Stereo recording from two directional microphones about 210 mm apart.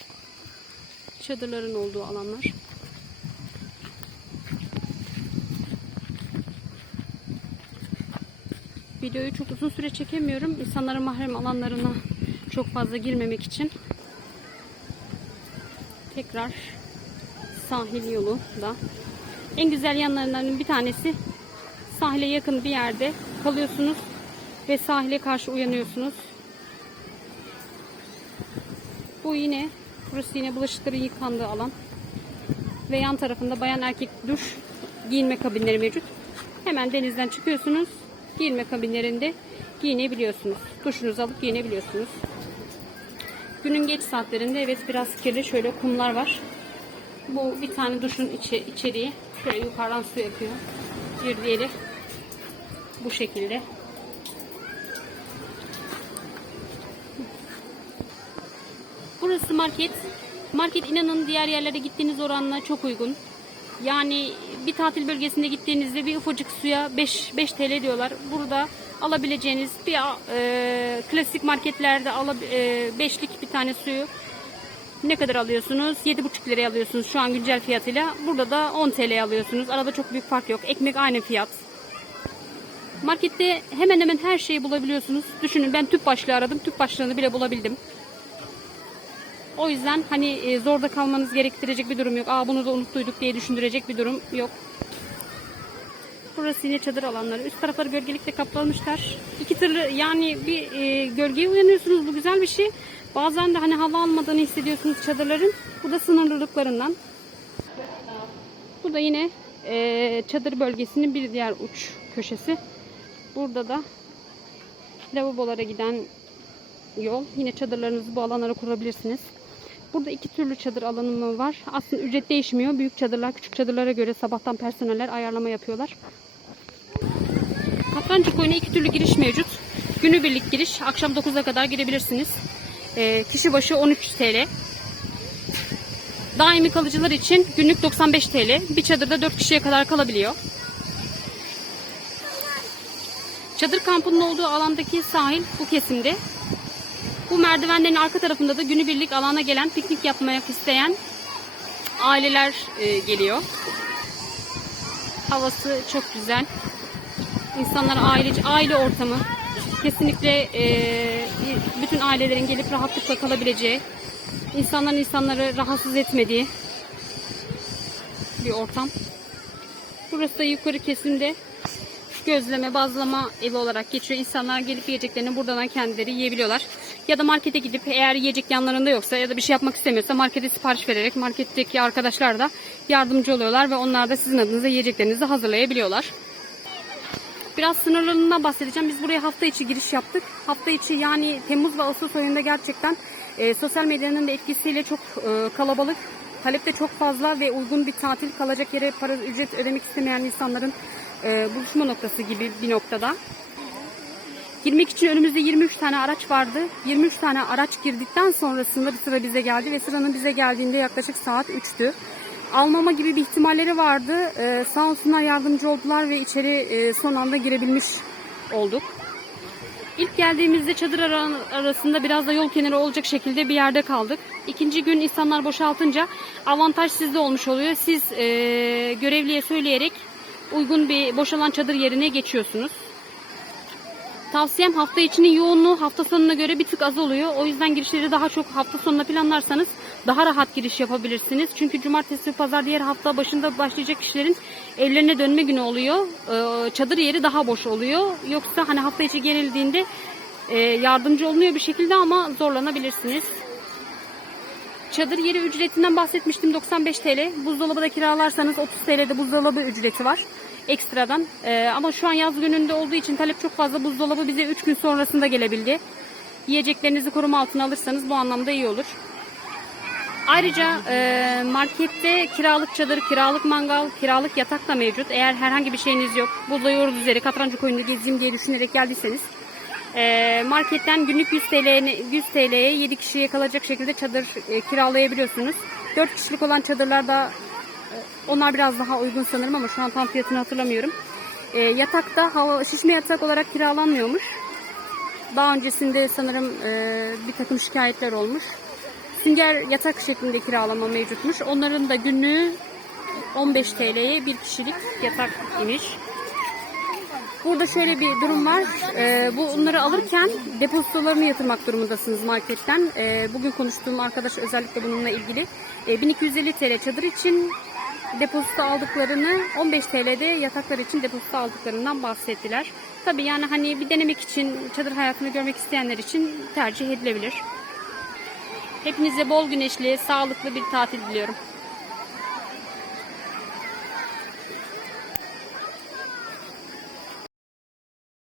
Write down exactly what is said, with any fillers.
Çadırların olduğu alanlar. Videoyu çok uzun süre çekemiyorum. İnsanların mahrem alanlarına çok fazla girmemek için. Tekrar sahil yolu da. En güzel yanlarından bir tanesi, sahile yakın bir yerde kalıyorsunuz ve sahile karşı uyanıyorsunuz. Bu yine, burası yine bulaşıkların yıkandığı alan. Ve yan tarafında bayan erkek duş giyinme kabinleri mevcut. Hemen denizden çıkıyorsunuz. Giyinme kabinlerinde giyinebiliyorsunuz. Duşunuzu alıp giyinebiliyorsunuz. Günün geç saatlerinde evet biraz kirli, şöyle kumlar var. Bu bir tane duşun içi, içeriği. Şöyle yukarıdan su yapıyor. Bir diğeri bu şekilde. Burası market. Market inanın diğer yerlere gittiğiniz oranla çok uygun. Yani bir tatil bölgesinde gittiğinizde bir ufacık suya beş TL diyorlar. Burada alabileceğiniz bir e, klasik marketlerde ala, e, beşlik bir tane suyu ne kadar alıyorsunuz? yedi buçuk liraya alıyorsunuz şu an güncel fiyatıyla. Burada da on TL'ye alıyorsunuz. Arada çok büyük fark yok. Ekmek aynı fiyat. Markette hemen hemen her şeyi bulabiliyorsunuz. Düşünün, ben tüp başlığı aradım. Tüp başlığını bile bulabildim. O yüzden hani e, zorda kalmanız gerektirecek bir durum yok. Aa bunu da unuttuyduk diye düşündürecek bir durum yok. Burası yine çadır alanları. Üst tarafları gölgelikle kaplamışlar. İki türlü yani bir e, gölgeye uyanıyorsunuz. Bu güzel bir şey. Bazen de hani hava almadığını hissediyorsunuz çadırların. Bu da sınırlılıklarından. Bu da yine e, çadır bölgesinin bir diğer uç köşesi. Burada da lavabolara giden yol. Yine çadırlarınızı bu alanlara kurabilirsiniz. Burada iki türlü çadır alanı var. Aslında ücret değişmiyor. Büyük çadırlar küçük çadırlara göre sabahtan personeller ayarlama yapıyorlar. Kaprancı Koyu'na iki türlü giriş mevcut. Günübirlik giriş. Akşam dokuza kadar girebilirsiniz. E, kişi başı on üç TL. Daimi kalıcılar için günlük doksan beş TL. Bir çadırda dört kişiye kadar kalabiliyor. Çadır kampının olduğu alandaki sahil bu kesimde. Bu merdivenlerin arka tarafında da günübirlik alana gelen, piknik yapmak isteyen aileler e, geliyor. Havası çok güzel. İnsanlar aile, aile ortamı. Kesinlikle e, bütün ailelerin gelip rahatlıkla kalabileceği, insanların insanları rahatsız etmediği bir ortam. Burası da yukarı kesimde gözleme, bazlama evi olarak geçiyor. İnsanlar gelip yiyeceklerini buradan kendileri yiyebiliyorlar. Ya da markete gidip eğer yiyecek yanlarında yoksa ya da bir şey yapmak istemiyorsa markete sipariş vererek marketteki arkadaşlar da yardımcı oluyorlar ve onlar da sizin adınıza yiyeceklerinizi hazırlayabiliyorlar. Biraz sınırlarından bahsedeceğim. Biz buraya hafta içi giriş yaptık. Hafta içi yani Temmuz ve Ağustos ayında gerçekten e, sosyal medyanın da etkisiyle çok e, kalabalık. Talep de çok fazla ve uygun bir tatil, kalacak yere para ücret ödemek istemeyen insanların e, buluşma noktası gibi bir noktada. Girmek için önümüzde yirmi üç tane araç vardı. yirmi üç tane araç girdikten sonrasında bir sıra bize geldi ve sıranın bize geldiğinde yaklaşık saat üçtü. Almama gibi bir ihtimalleri vardı. Ee, sağ olsunlar yardımcı oldular ve içeri e, son anda girebilmiş olduk. İlk geldiğimizde çadır arasında biraz da yol kenarı olacak şekilde bir yerde kaldık. İkinci gün insanlar boşaltınca avantaj sizde olmuş oluyor. Siz e, görevliye söyleyerek uygun bir boşalan çadır yerine geçiyorsunuz. Tavsiyem hafta içinin yoğunluğu hafta sonuna göre bir tık az oluyor. O yüzden girişleri daha çok hafta sonuna planlarsanız daha rahat giriş yapabilirsiniz. Çünkü cumartesi ve pazar diğer hafta başında başlayacak kişilerin evlerine dönme günü oluyor. Ee, çadır yeri daha boş oluyor. Yoksa hani hafta içi gelindiğinde e, yardımcı olunuyor bir şekilde ama zorlanabilirsiniz. Çadır yeri ücretinden bahsetmiştim, doksan beş TL. Buzdolabı da kiralarsanız otuz TL'de buzdolabı ücreti var ekstradan. Ee, ama şu an yaz gününde olduğu için talep çok fazla, buzdolabı bize üç gün sonrasında gelebildi. Yiyeceklerinizi koruma altına alırsanız bu anlamda iyi olur. Ayrıca e, markette kiralık çadır, kiralık mangal, kiralık yatak da mevcut. Eğer herhangi bir şeyiniz yok, burada yoğurt üzeri Katrancı Koyu'nda gezeyim diye düşünerek geldiyseniz e, marketten günlük yüz TL'ye yedi kişiye kalacak şekilde çadır e, kiralayabiliyorsunuz. dört kişilik olan çadırlar da e, onlar biraz daha uygun sanırım ama şu an tam fiyatını hatırlamıyorum. E, yatak da hava, şişme yatak olarak kiralanmıyormuş. Daha öncesinde sanırım e, bir takım şikayetler olmuş. Sünger yatak şeklinde kiralama mevcutmuş. Onların da günlüğü on beş TL'ye bir kişilik yatak imiş. Burada şöyle bir durum var. Ee, bunları alırken depozitolarını yatırmak durumundasınız marketten. Ee, bugün konuştuğum arkadaş özellikle bununla ilgili. Ee, bin iki yüz elli TL çadır için depozito aldıklarını, on beş TL'de yataklar için depozito aldıklarından bahsettiler. Tabii yani hani bir denemek için, çadır hayatını görmek isteyenler için tercih edilebilir. Hepinize bol güneşli, sağlıklı bir tatil diliyorum.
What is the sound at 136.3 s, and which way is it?
Speech, centre (ahead or behind).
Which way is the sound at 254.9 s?
Centre (ahead or behind).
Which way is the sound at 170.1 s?
5° left (ahead or behind).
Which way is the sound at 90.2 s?
Centre (ahead or behind).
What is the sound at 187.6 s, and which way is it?
Speech, centre (ahead or behind).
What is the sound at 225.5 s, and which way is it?
Speech, centre (ahead or behind).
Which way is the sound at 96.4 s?
5° left (ahead or behind).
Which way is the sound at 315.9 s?
15° left (ahead or behind).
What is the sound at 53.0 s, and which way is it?
Speech, 5° left (ahead or behind).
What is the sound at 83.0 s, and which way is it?
Speech, centre (ahead or behind).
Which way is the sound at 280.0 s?
5° left (ahead or behind).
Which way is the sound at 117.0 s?
Centre (ahead or behind).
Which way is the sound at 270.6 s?
5° left (ahead or behind).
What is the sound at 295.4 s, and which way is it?
A woman's voice, 15° left (ahead or behind).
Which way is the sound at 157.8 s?
Centre (ahead or behind).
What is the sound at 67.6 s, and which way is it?
Speech, centre (ahead or behind).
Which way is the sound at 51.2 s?
Centre (ahead or behind).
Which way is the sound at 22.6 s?
Centre (ahead or behind).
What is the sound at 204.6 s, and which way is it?
Speech, 5° left (ahead or behind).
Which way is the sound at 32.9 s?
Centre (ahead or behind).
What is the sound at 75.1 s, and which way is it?
Speech, 5° left (ahead or behind).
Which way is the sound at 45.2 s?
Centre (ahead or behind).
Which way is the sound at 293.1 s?
10° left (ahead or behind).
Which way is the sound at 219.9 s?
10° left (ahead or behind).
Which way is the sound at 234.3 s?
Centre (ahead or behind).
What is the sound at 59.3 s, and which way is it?
Speech, centre (ahead or behind).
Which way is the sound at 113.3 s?
Centre (ahead or behind).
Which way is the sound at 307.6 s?
15° left (ahead or behind).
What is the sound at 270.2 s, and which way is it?
Speech, centre (ahead or behind).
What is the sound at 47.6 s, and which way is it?
Speech, 5° left (ahead or behind).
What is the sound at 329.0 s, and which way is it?
Speech, centre (ahead or behind).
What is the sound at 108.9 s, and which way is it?
Speech, centre (ahead or behind).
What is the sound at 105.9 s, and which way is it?
Speech, 35° left (ahead or behind).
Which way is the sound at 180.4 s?
5° right (ahead or behind).